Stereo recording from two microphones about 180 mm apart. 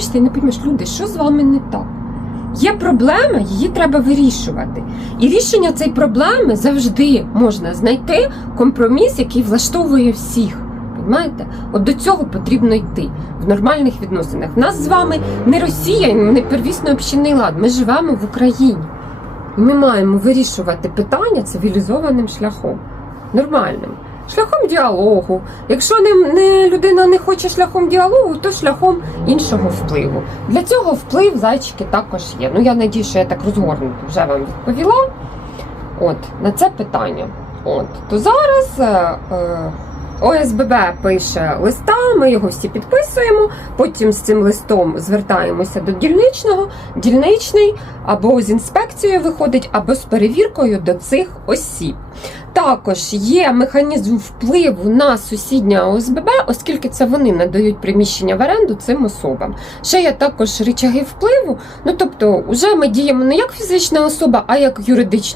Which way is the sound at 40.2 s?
5° right (ahead or behind).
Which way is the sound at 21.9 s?
10° right (ahead or behind).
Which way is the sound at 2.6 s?
Centre (ahead or behind).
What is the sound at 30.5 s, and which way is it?
A woman's voice, 15° left (ahead or behind).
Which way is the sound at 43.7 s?
10° right (ahead or behind).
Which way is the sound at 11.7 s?
Centre (ahead or behind).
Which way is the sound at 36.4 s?
Centre (ahead or behind).